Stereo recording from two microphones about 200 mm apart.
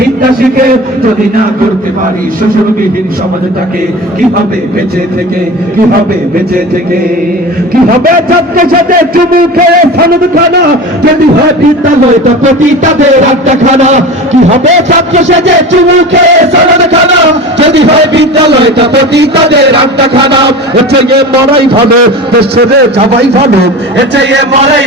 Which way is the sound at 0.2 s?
45° right (ahead or behind).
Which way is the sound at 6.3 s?
45° right (ahead or behind).